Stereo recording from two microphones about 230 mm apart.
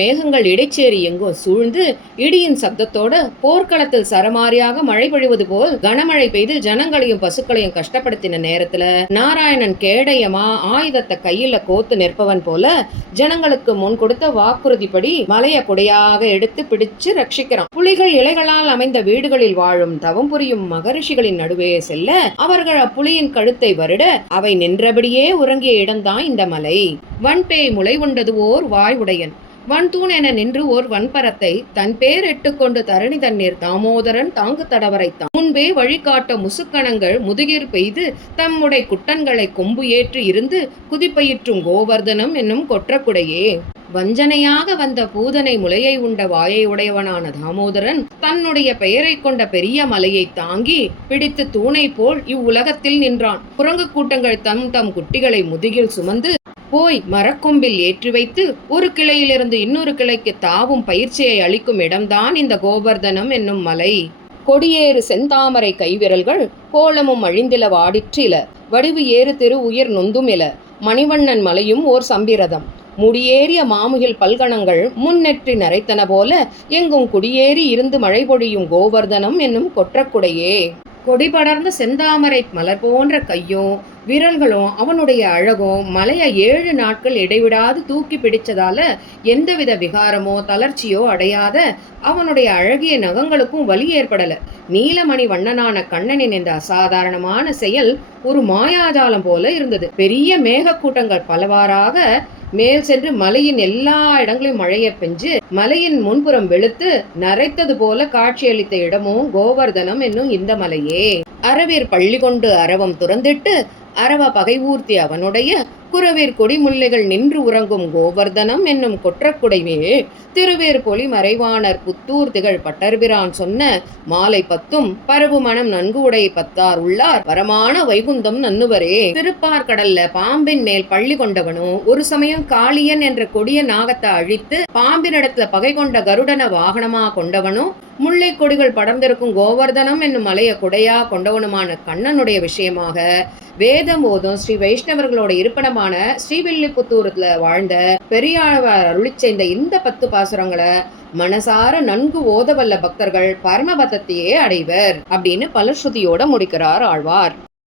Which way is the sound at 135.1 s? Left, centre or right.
Left.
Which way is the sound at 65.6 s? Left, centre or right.
Left.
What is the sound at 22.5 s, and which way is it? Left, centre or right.
A woman's voice, left.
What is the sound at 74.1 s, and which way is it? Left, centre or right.
A woman's voice, left.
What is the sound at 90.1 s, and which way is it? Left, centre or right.
A woman's voice, left.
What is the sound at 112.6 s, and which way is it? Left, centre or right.
Speech, left.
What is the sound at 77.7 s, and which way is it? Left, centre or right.
A woman's voice, left.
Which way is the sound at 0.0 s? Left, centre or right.
Left.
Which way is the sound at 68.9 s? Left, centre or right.
Left.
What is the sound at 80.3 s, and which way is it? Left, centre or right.
A woman's voice, left.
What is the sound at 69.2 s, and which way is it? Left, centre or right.
A woman's voice, left.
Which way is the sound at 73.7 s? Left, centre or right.
Left.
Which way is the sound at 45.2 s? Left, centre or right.
Left.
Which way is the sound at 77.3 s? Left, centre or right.
Left.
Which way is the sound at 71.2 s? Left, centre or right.
Left.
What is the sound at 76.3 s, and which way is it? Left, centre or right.
A woman's voice, left.